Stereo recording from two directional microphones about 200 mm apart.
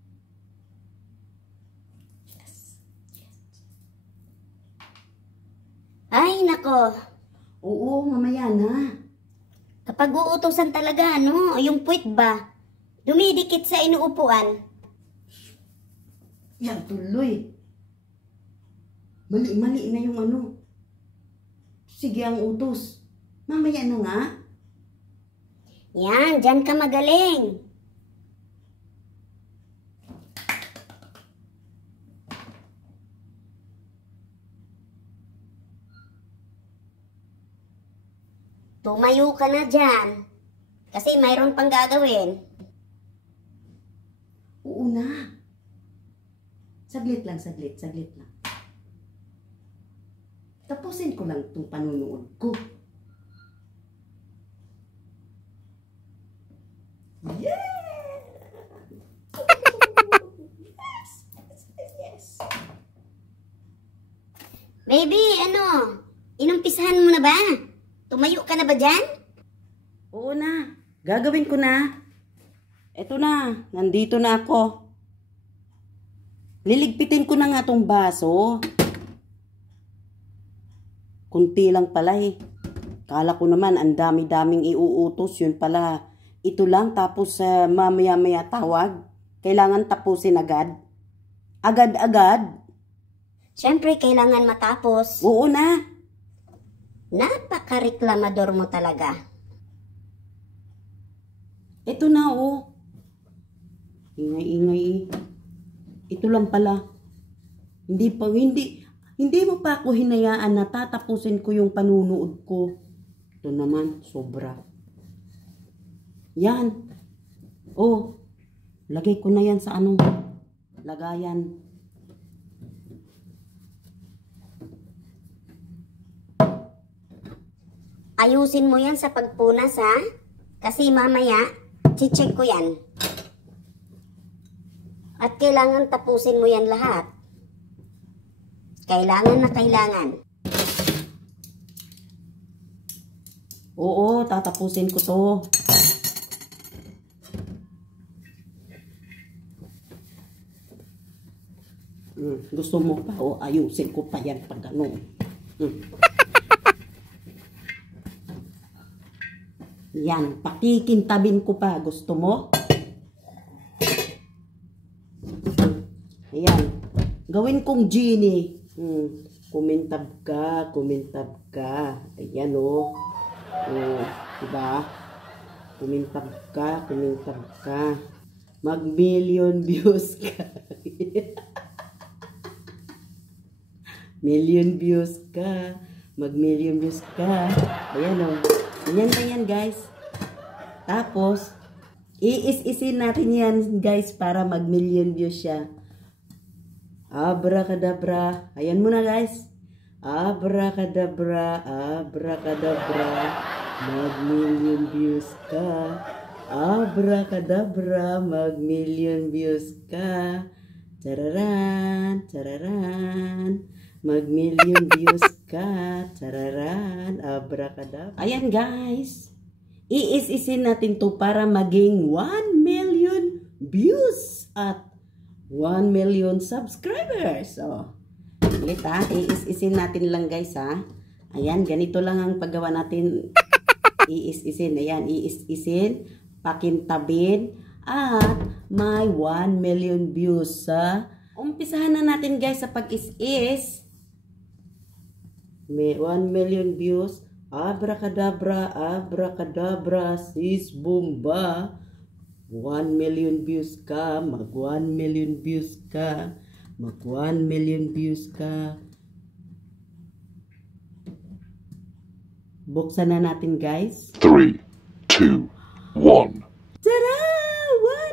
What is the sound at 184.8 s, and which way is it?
Speech, centre (ahead or behind).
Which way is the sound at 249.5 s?
Centre (ahead or behind).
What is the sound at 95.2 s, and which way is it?
A woman's voice, 10° left (ahead or behind).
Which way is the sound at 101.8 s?
5° left (ahead or behind).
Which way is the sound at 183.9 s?
Centre (ahead or behind).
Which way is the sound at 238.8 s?
Centre (ahead or behind).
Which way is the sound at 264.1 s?
Centre (ahead or behind).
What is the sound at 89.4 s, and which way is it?
A woman's voice, 10° left (ahead or behind).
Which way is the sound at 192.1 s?
Centre (ahead or behind).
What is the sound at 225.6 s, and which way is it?
Speech, centre (ahead or behind).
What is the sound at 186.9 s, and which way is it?
Dishes, centre (ahead or behind).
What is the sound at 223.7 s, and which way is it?
Speech, 5° left (ahead or behind).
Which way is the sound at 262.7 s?
5° left (ahead or behind).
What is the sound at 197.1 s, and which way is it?
Speech, centre (ahead or behind).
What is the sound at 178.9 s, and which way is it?
Speech, 5° left (ahead or behind).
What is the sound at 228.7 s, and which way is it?
Speech, 5° left (ahead or behind).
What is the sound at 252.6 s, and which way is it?
Speech, centre (ahead or behind).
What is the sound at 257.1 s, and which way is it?
Speech, 10° left (ahead or behind).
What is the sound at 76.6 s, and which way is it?
A woman's voice, 15° left (ahead or behind).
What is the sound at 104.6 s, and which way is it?
Speech, centre (ahead or behind).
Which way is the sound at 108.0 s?
Centre (ahead or behind).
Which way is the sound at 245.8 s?
Centre (ahead or behind).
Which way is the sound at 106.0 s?
Centre (ahead or behind).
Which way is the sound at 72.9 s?
10° left (ahead or behind).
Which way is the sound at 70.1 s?
15° right (ahead or behind).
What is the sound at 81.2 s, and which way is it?
Speech, 10° left (ahead or behind).